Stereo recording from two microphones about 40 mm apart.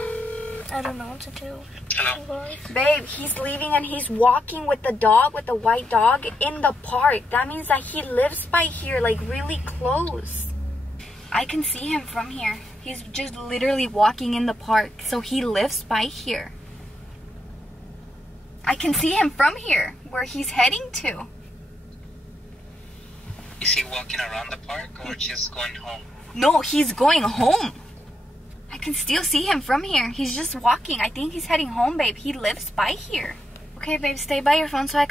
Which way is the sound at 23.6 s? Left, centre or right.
Centre.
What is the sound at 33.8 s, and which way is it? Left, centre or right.
A woman's voice, left.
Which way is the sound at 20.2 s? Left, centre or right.
Centre.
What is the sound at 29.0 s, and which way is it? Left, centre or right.
Speech, centre.